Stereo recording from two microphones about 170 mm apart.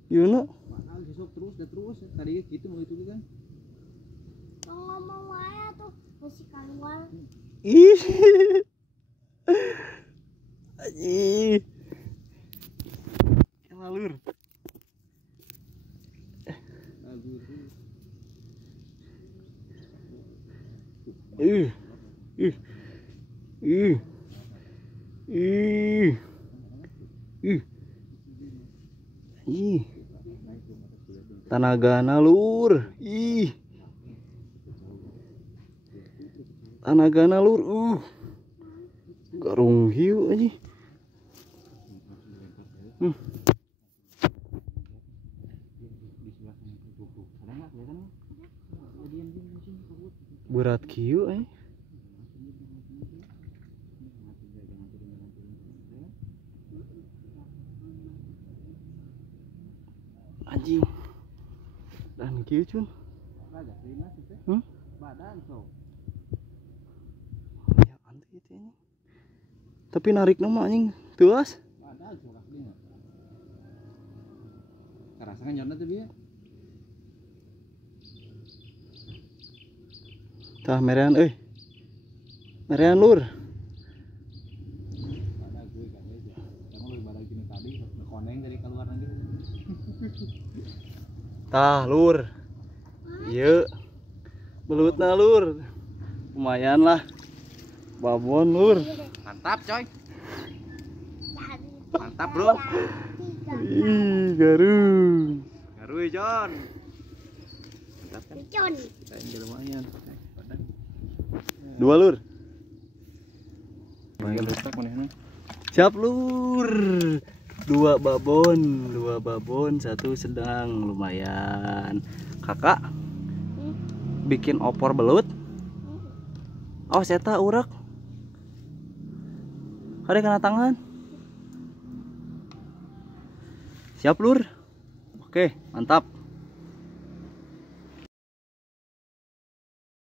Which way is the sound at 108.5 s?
45° right (ahead or behind).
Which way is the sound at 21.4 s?
5° left (ahead or behind).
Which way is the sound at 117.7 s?
10° left (ahead or behind).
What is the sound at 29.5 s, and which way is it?
Speech, centre (ahead or behind).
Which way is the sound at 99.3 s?
5° right (ahead or behind).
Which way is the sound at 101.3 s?
5° left (ahead or behind).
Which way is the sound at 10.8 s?
10° left (ahead or behind).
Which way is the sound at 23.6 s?
5° left (ahead or behind).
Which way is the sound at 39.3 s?
Centre (ahead or behind).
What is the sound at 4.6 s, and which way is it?
Child singing, 50° left (ahead or behind).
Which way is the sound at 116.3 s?
10° left (ahead or behind).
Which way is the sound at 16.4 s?
5° right (ahead or behind).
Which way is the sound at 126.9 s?
Centre (ahead or behind).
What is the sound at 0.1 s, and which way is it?
Speech, 5° left (ahead or behind).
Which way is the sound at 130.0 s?
5° right (ahead or behind).